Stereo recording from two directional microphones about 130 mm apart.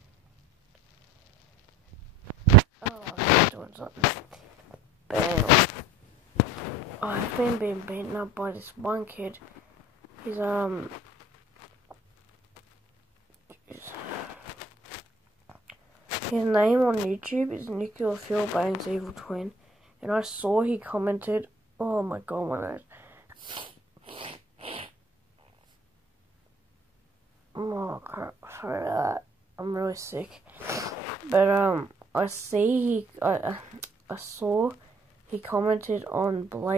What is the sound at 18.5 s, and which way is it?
Speech, centre (ahead or behind).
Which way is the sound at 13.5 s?
20° right (ahead or behind).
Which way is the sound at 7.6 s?
15° right (ahead or behind).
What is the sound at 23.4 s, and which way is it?
Snort, 40° right (ahead or behind).